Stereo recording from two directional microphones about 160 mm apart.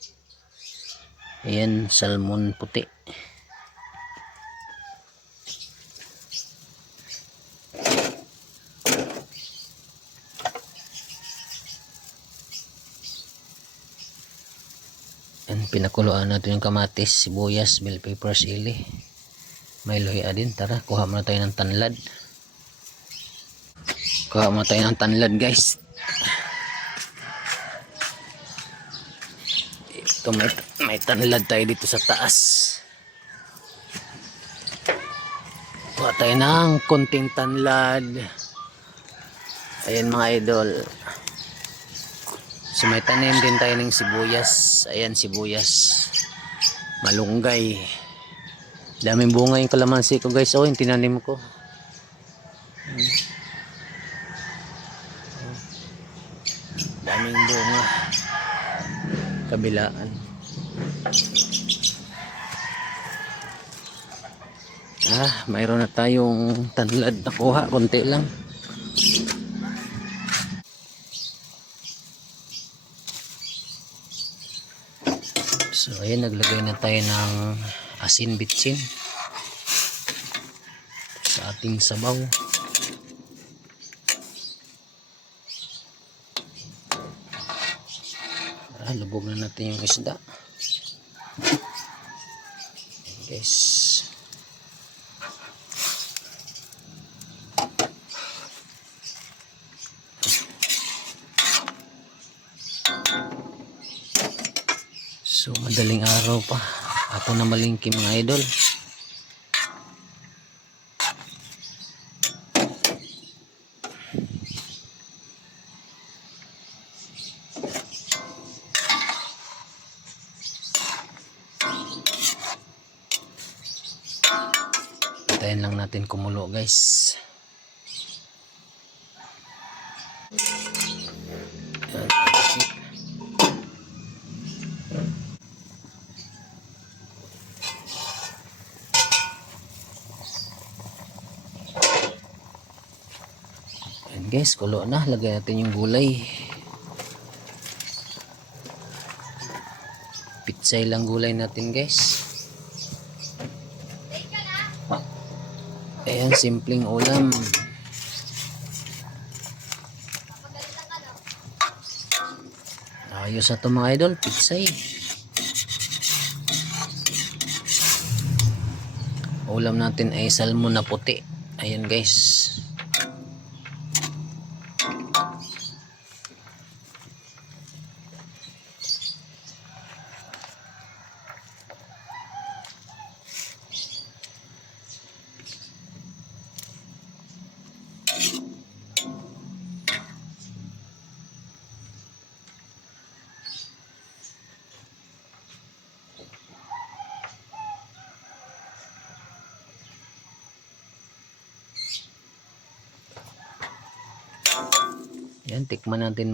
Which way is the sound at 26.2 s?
5° right (ahead or behind).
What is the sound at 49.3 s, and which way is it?
Speech, centre (ahead or behind).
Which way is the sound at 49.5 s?
15° right (ahead or behind).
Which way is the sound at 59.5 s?
50° right (ahead or behind).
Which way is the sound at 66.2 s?
20° left (ahead or behind).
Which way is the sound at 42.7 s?
5° right (ahead or behind).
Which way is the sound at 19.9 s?
15° right (ahead or behind).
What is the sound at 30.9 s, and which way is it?
Speech, 15° right (ahead or behind).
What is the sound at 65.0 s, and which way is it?
Speech, centre (ahead or behind).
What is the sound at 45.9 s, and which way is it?
Squawk, 10° right (ahead or behind).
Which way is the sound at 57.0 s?
40° right (ahead or behind).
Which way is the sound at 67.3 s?
10° left (ahead or behind).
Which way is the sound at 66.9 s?
Centre (ahead or behind).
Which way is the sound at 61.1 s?
40° left (ahead or behind).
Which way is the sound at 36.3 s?
5° left (ahead or behind).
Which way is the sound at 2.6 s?
5° left (ahead or behind).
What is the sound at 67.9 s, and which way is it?
Speech, 25° left (ahead or behind).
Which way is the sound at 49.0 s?
20° right (ahead or behind).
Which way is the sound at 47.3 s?
15° right (ahead or behind).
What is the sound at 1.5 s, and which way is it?
Speech, 5° left (ahead or behind).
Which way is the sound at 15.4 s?
30° right (ahead or behind).